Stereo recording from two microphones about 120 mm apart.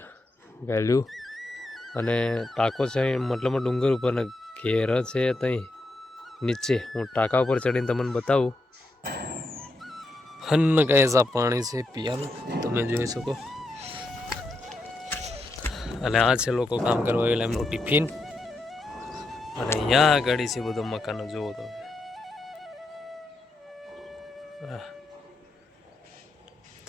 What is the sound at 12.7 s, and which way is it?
Speech, 20° right (ahead or behind).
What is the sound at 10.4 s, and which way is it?
Speech, 10° right (ahead or behind).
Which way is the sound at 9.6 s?
Centre (ahead or behind).